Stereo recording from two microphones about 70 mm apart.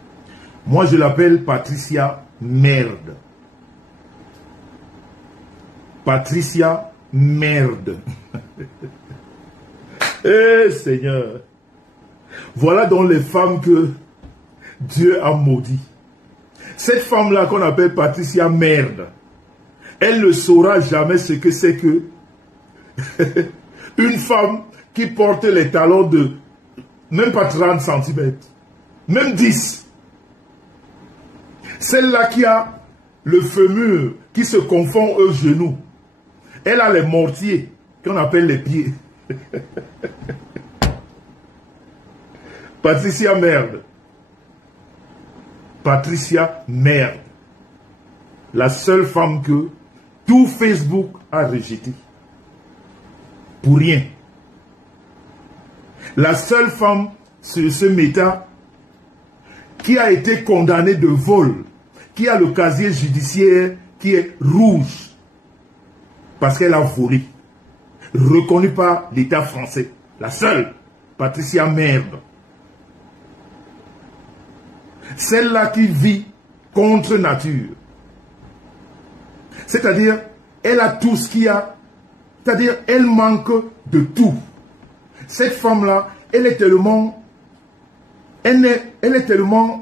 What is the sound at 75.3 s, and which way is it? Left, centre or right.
Speech, right.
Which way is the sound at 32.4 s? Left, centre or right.
Right.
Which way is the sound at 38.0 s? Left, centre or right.
Right.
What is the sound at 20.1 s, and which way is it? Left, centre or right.
A man's voice, right.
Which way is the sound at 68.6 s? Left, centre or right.
Right.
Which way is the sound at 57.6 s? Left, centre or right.
Right.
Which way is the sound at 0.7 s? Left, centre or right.
Right.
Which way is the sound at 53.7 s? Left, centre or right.
Right.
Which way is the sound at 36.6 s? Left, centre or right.
Right.